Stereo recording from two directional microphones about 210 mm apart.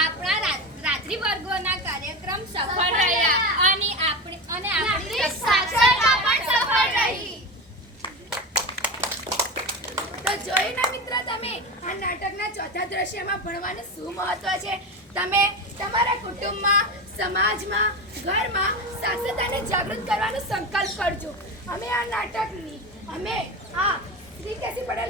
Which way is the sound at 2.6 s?
35° right (ahead or behind).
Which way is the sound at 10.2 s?
5° right (ahead or behind).